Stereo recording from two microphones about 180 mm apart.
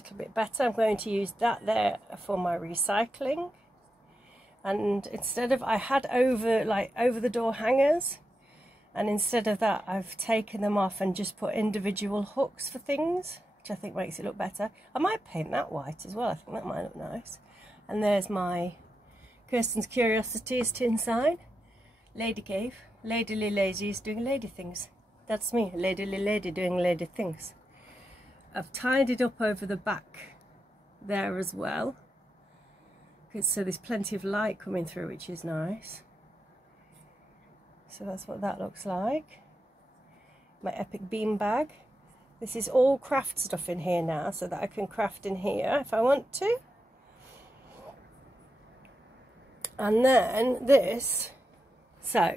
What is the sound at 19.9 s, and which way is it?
A woman's voice, 15° right (ahead or behind).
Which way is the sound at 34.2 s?
Centre (ahead or behind).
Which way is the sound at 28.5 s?
10° right (ahead or behind).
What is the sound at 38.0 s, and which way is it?
Speech, 10° right (ahead or behind).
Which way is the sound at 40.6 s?
10° right (ahead or behind).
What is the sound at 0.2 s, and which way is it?
A woman's voice, 5° right (ahead or behind).